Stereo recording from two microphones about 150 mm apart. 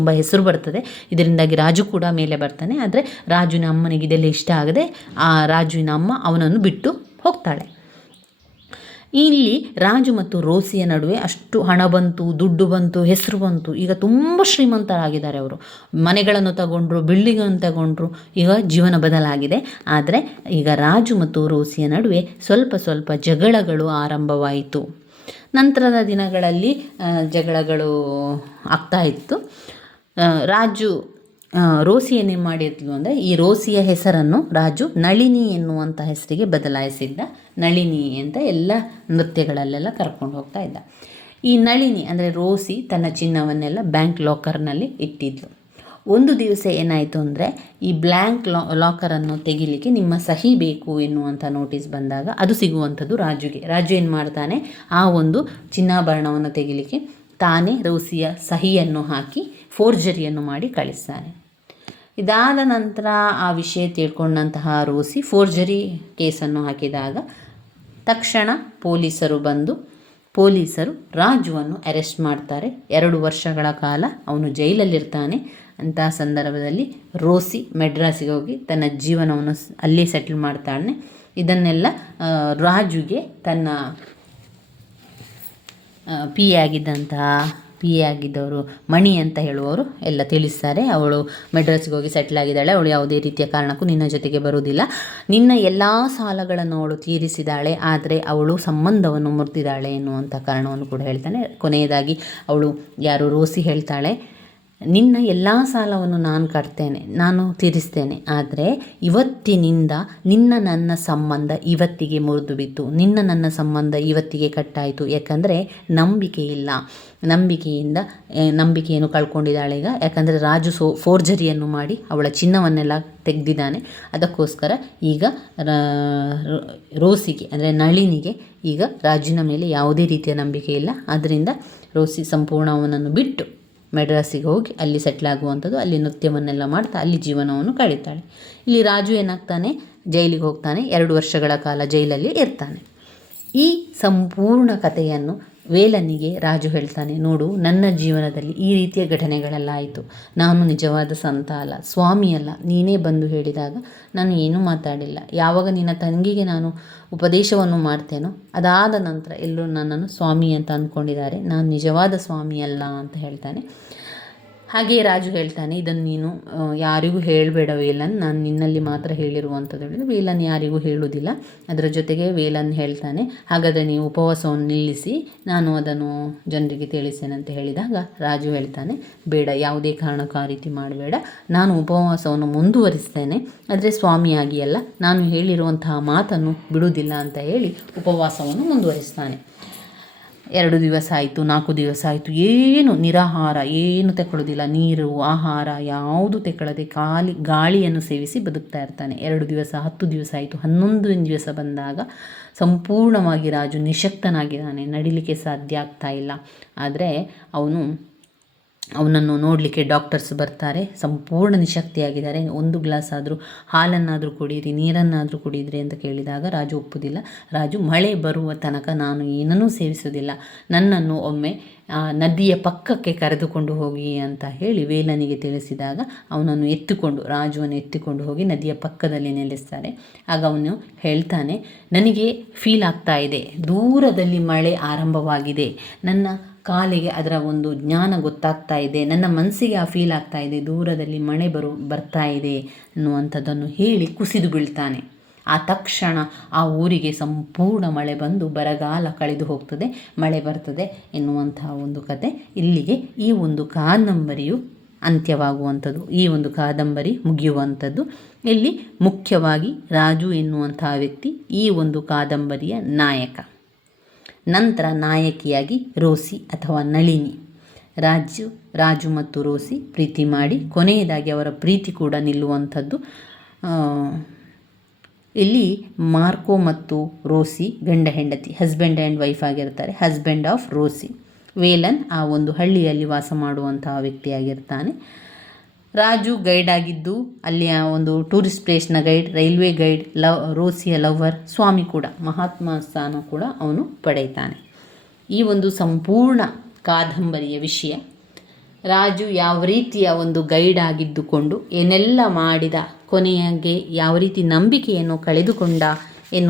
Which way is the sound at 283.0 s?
20° left (ahead or behind).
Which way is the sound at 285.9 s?
15° left (ahead or behind).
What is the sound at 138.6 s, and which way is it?
Speech, 25° left (ahead or behind).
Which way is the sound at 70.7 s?
15° left (ahead or behind).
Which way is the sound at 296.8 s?
35° left (ahead or behind).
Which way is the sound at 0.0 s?
15° left (ahead or behind).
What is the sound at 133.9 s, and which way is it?
Speech, 20° left (ahead or behind).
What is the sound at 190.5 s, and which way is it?
A woman's voice, 20° left (ahead or behind).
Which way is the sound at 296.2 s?
15° left (ahead or behind).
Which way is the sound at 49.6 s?
20° left (ahead or behind).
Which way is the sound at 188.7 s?
25° left (ahead or behind).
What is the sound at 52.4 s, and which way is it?
A woman's voice, centre (ahead or behind).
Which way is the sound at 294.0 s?
35° left (ahead or behind).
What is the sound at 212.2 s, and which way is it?
A woman's voice, 15° left (ahead or behind).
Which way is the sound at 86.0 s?
30° left (ahead or behind).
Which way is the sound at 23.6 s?
Centre (ahead or behind).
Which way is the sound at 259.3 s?
15° left (ahead or behind).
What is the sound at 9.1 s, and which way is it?
Speech, 10° left (ahead or behind).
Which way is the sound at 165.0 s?
30° left (ahead or behind).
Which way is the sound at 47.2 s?
15° left (ahead or behind).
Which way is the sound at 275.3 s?
15° left (ahead or behind).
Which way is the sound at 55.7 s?
15° left (ahead or behind).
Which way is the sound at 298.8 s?
25° left (ahead or behind).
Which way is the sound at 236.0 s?
15° left (ahead or behind).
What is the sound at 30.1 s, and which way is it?
A woman's voice, 10° left (ahead or behind).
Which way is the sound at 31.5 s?
20° left (ahead or behind).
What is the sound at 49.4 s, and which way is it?
A woman's voice, 40° left (ahead or behind).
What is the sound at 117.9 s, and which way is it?
Speech, 25° left (ahead or behind).